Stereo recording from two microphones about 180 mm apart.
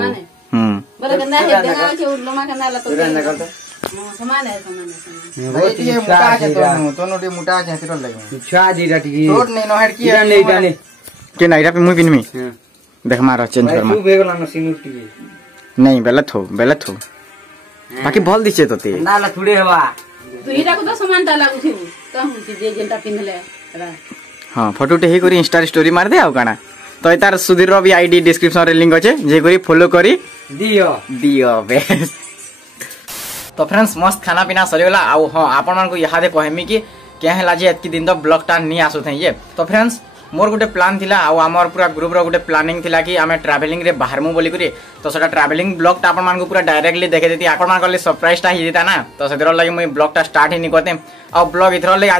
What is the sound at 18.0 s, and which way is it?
Speech, centre (ahead or behind).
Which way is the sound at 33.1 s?
Centre (ahead or behind).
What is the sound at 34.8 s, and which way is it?
A man's voice, centre (ahead or behind).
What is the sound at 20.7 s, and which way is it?
A woman's voice, 30° right (ahead or behind).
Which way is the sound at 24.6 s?
5° left (ahead or behind).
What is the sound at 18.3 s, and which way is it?
Speech, 10° left (ahead or behind).